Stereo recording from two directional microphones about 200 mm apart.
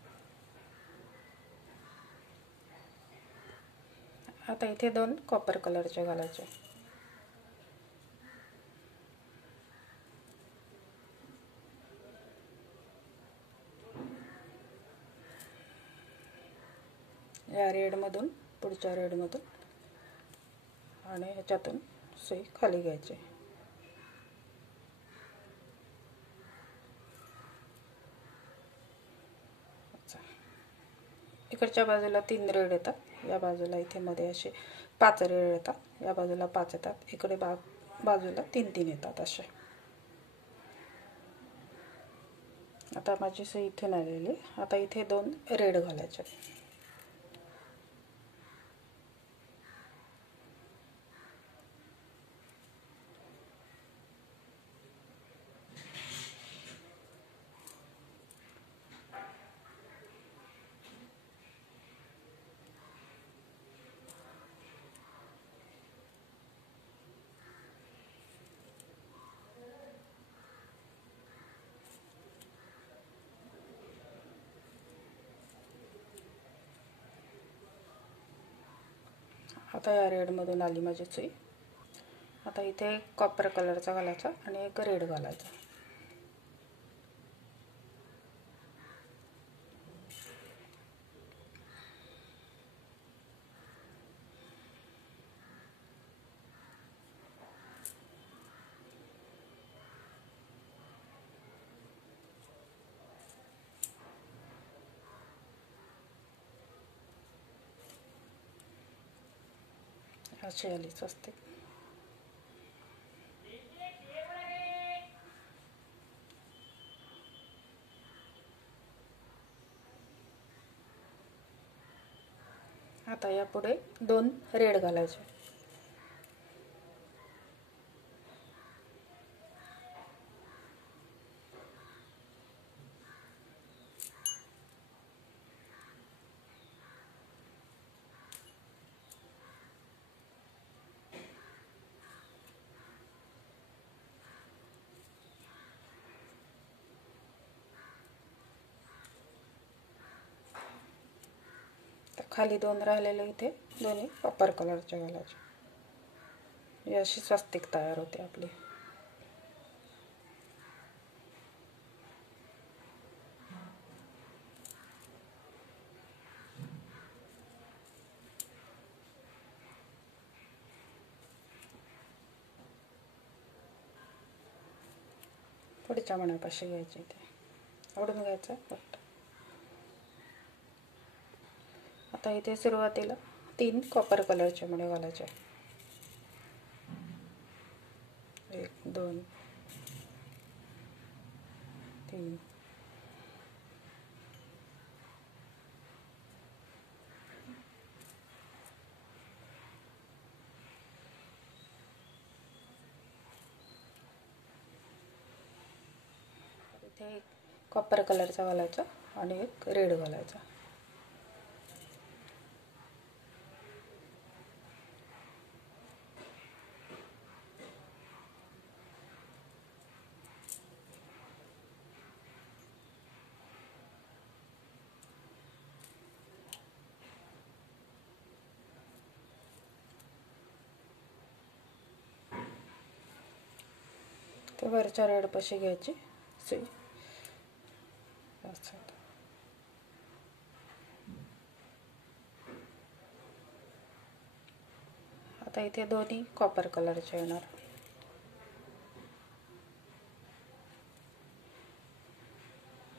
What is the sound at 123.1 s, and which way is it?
Speech, 10° left (ahead or behind).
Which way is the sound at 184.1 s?
15° left (ahead or behind).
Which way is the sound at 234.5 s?
20° left (ahead or behind).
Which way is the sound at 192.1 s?
15° left (ahead or behind).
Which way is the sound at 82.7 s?
10° left (ahead or behind).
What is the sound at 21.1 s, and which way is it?
Speech, 20° left (ahead or behind).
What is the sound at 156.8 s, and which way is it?
Speech, 20° left (ahead or behind).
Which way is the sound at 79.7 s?
20° left (ahead or behind).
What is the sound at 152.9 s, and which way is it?
Speech, 20° left (ahead or behind).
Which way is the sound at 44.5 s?
15° left (ahead or behind).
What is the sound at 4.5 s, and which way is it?
Speech, 10° left (ahead or behind).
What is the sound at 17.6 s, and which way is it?
Speech, 20° left (ahead or behind).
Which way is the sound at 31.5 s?
15° left (ahead or behind).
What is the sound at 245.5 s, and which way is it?
Speech, 10° left (ahead or behind).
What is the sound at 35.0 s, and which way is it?
A woman's voice, 20° left (ahead or behind).